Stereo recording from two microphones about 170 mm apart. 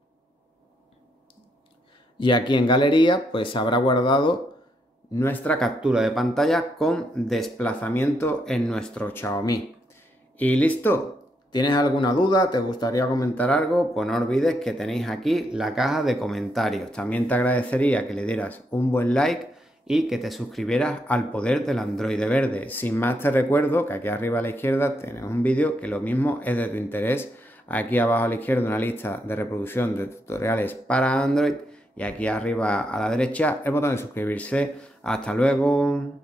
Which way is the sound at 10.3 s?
10° left (ahead or behind).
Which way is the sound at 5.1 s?
10° left (ahead or behind).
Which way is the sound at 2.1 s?
25° left (ahead or behind).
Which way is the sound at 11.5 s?
25° left (ahead or behind).